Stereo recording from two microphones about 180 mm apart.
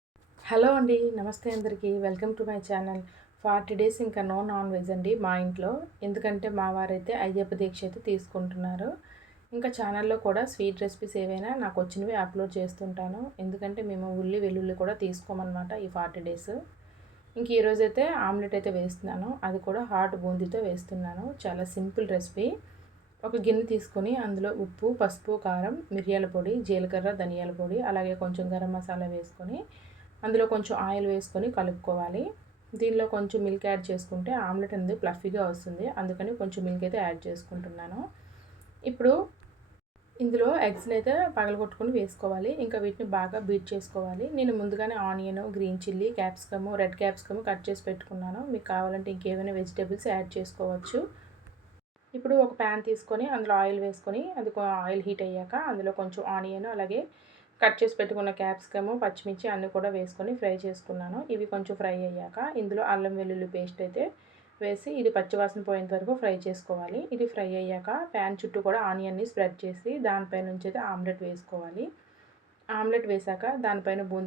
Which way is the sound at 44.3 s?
5° right (ahead or behind).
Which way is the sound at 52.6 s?
5° right (ahead or behind).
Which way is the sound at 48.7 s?
10° right (ahead or behind).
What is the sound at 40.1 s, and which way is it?
A woman's voice, 5° right (ahead or behind).